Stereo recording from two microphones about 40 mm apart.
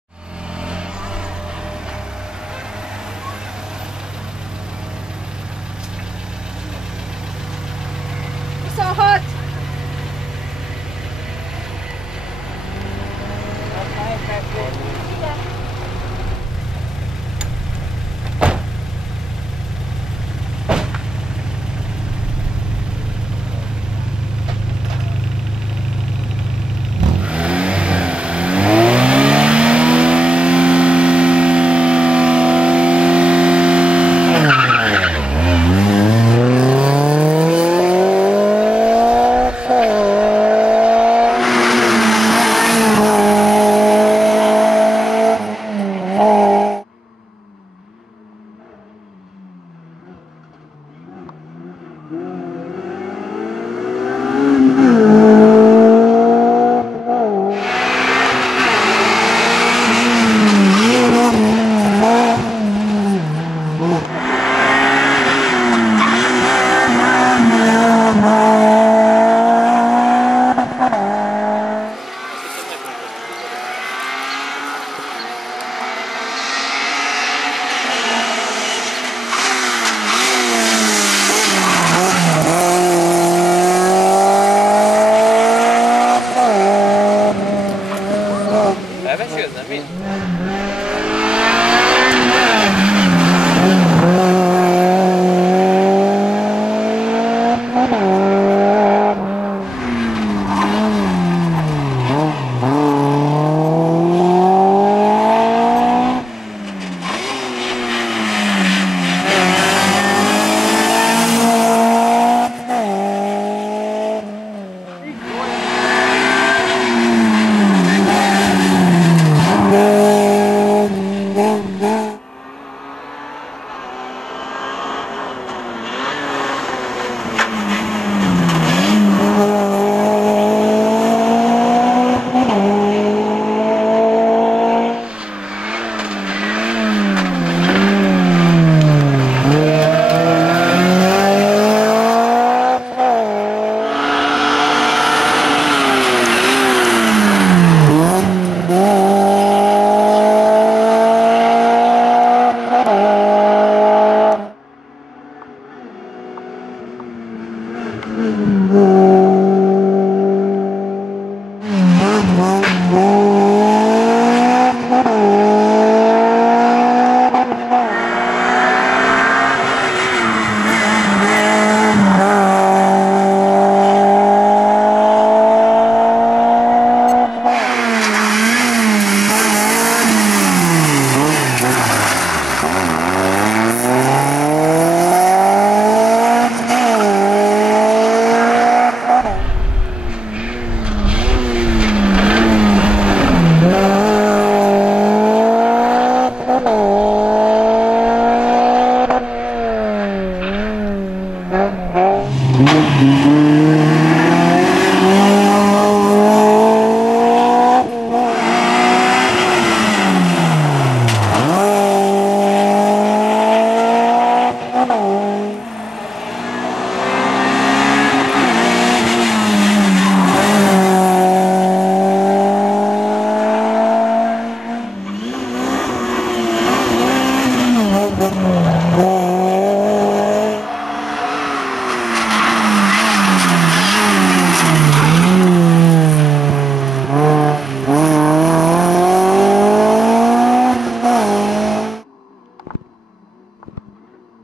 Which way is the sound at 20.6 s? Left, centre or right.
Centre.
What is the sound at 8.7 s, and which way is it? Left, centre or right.
Vehicle, centre.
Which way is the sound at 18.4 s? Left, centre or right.
Right.